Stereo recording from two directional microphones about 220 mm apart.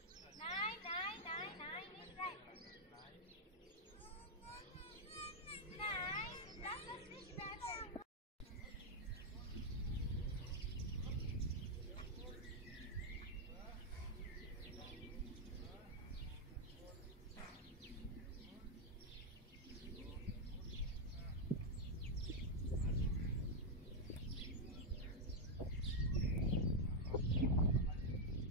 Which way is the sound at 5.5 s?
25° left (ahead or behind).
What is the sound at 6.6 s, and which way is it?
Children playing, 25° left (ahead or behind).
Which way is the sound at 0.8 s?
30° left (ahead or behind).